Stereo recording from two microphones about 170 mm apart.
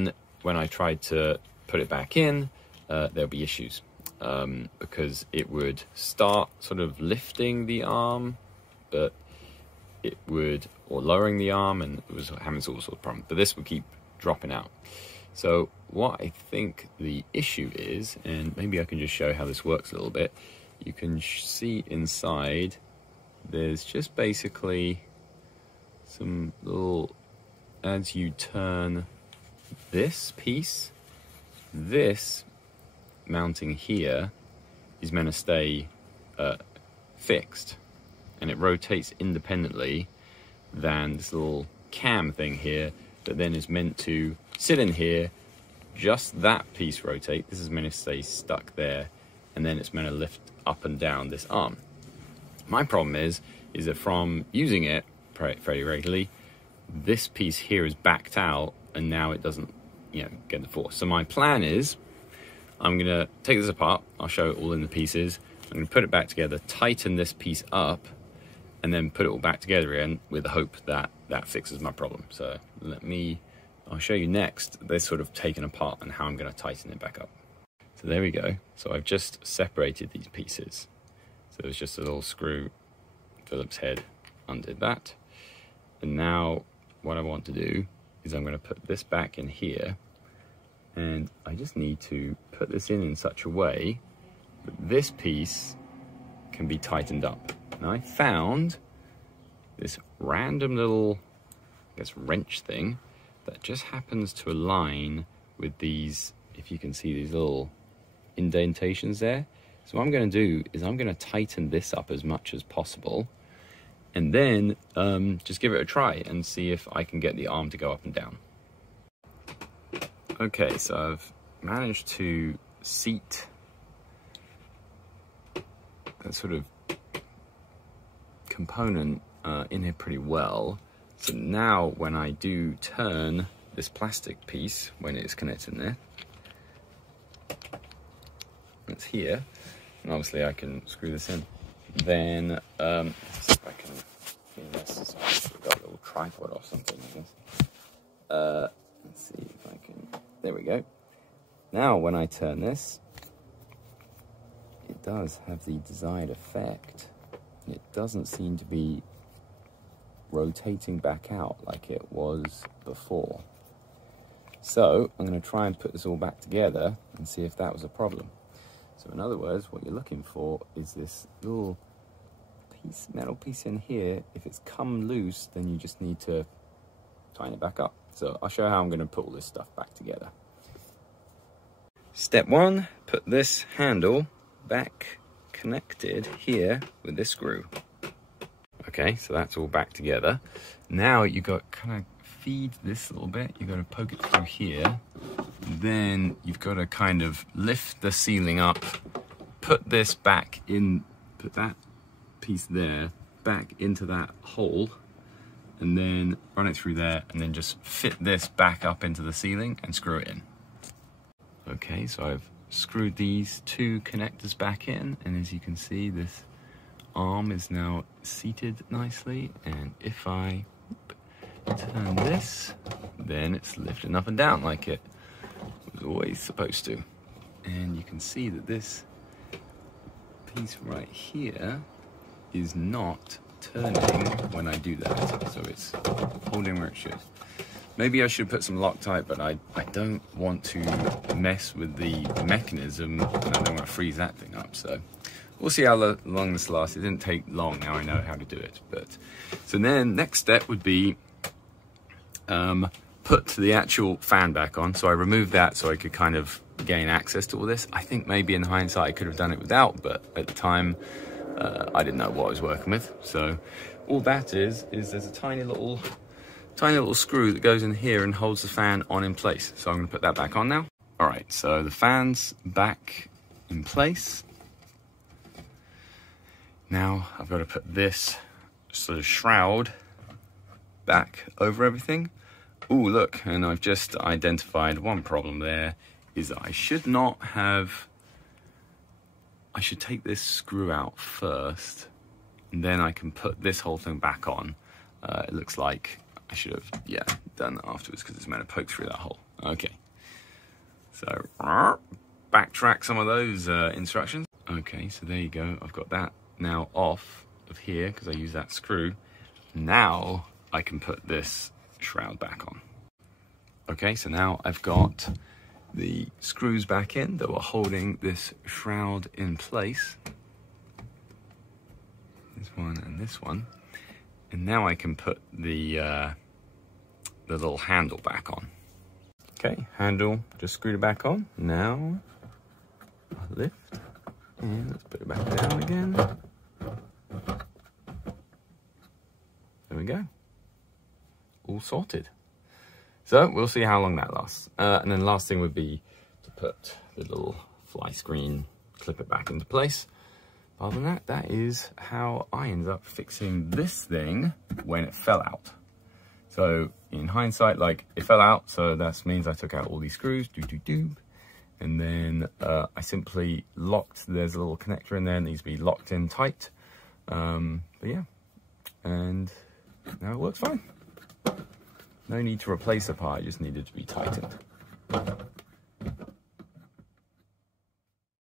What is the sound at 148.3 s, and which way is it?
Speech, 30° right (ahead or behind).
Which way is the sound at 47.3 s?
10° left (ahead or behind).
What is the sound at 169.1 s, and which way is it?
Speech, 30° right (ahead or behind).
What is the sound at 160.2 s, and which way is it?
Speech, 30° right (ahead or behind).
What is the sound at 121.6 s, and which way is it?
Speech, 15° right (ahead or behind).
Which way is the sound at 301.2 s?
10° right (ahead or behind).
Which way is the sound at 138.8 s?
20° right (ahead or behind).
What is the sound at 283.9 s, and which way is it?
Speech, 15° right (ahead or behind).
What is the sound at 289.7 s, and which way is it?
Speech, 10° right (ahead or behind).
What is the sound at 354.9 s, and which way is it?
Speech, 15° left (ahead or behind).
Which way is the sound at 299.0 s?
30° right (ahead or behind).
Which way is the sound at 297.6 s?
10° right (ahead or behind).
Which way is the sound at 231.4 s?
Centre (ahead or behind).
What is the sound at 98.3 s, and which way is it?
Speech, 10° left (ahead or behind).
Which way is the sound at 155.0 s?
25° right (ahead or behind).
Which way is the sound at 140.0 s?
10° right (ahead or behind).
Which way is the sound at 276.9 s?
20° right (ahead or behind).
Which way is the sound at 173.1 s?
30° right (ahead or behind).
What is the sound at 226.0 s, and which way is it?
Speech, 15° right (ahead or behind).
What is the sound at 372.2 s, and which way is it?
Speech, 15° left (ahead or behind).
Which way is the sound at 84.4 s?
Centre (ahead or behind).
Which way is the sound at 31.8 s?
5° left (ahead or behind).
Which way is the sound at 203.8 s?
15° left (ahead or behind).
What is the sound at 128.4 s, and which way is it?
Speech, 20° right (ahead or behind).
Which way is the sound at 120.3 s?
5° right (ahead or behind).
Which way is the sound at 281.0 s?
10° right (ahead or behind).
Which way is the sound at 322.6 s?
10° right (ahead or behind).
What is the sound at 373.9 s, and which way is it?
Speech, 30° left (ahead or behind).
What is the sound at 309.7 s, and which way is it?
Speech, 15° right (ahead or behind).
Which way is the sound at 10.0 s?
10° left (ahead or behind).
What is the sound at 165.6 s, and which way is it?
Speech, 35° right (ahead or behind).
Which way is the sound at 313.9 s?
20° right (ahead or behind).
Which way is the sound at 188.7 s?
10° right (ahead or behind).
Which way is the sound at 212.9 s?
15° right (ahead or behind).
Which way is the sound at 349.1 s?
20° left (ahead or behind).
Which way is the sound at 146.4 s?
20° right (ahead or behind).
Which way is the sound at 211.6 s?
15° right (ahead or behind).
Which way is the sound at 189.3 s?
10° right (ahead or behind).